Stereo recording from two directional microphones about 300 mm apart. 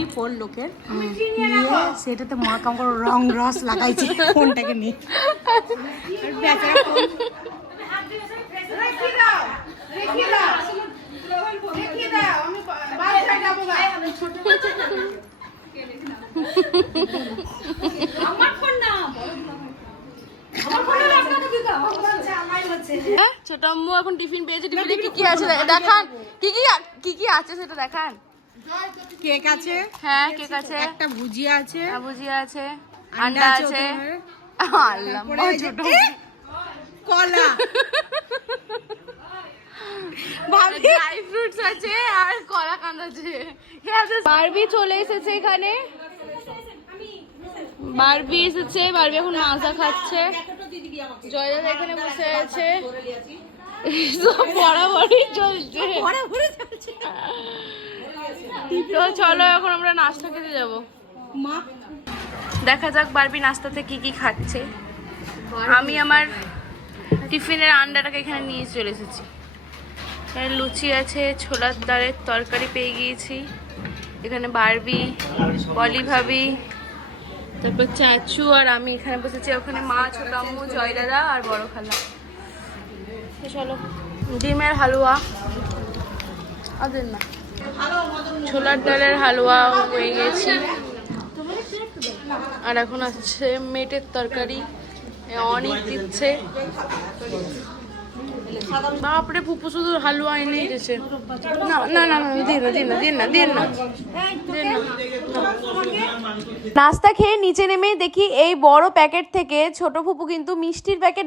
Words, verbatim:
Phone লোকের নিয়ে সেটাতে মা কামড় রং রস লাগাইছে ফোনটাকে নিয়ে। ছোট আম্মু এখন টিফিন পেয়েছে, টিফিনে কি কি আছে দেখান, কি কি কি কি আছে সেটা দেখান। কেক আছে, হ্যাঁ কেক আছে, একটা ভুজিয়া আছে, ভুজিয়া আছে, আন্ডা আছে, আল্লাহ ছোট কলা, ড্রাই ফ্রুটস আছে আর কলা কান্দ আছে। বারবি চলে এসেছে এখানে, বারবি এসেছে, বারবি এখন মাজা খাচ্ছে, জয়দাদা এখানে বসে আছে, সব বরাবরই চলছে চলছে। তো চলো এখন আমরা নাস্তা খেতে যাবো, দেখা যাক বারবি নাস্তাতে কি কি খাচ্ছে। আমি আমার টিফিনের আন্ডাটাকে এখানে নিয়ে চলে এসেছি, লুচি আছে, ছোলার ডালের তরকারি পেয়ে গিয়েছি, এখানে বারবি, পলি ভাবি, তারপর চাচু আর আমি এখানে বসেছি, ওখানে মা, ছোট আম্মু, জয় দাদা আর বড় খালা। চলো ডিমের হালুয়া আদের না ছোলার ডালের হালুয়া হয়ে গেছি, আর এখন আসছে মেটের তরকারি, অনেক দিচ্ছে। বাপরে ফুপু শুধু হালুয়া এনে দিয়েছে। না না না দিন না দিন না দিন না দিন না দিন না। নাস্তা খেয়ে নিচে নেমেই দেখি এই বড় প্যাকেট থেকে ছোট ফুপু কিন্তু মিষ্টির প্যাকেট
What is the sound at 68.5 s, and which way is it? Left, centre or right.
A woman's voice, right.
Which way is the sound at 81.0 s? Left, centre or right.
Centre.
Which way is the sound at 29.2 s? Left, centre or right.
Left.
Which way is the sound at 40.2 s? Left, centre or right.
Left.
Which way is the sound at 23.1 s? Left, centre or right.
Left.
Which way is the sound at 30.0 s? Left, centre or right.
Centre.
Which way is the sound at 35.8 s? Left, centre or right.
Left.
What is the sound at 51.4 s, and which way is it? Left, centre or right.
A woman's voice, centre.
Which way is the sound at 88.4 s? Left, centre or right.
Centre.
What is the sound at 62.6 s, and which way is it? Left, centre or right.
A woman's voice, centre.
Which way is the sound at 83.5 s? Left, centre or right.
Centre.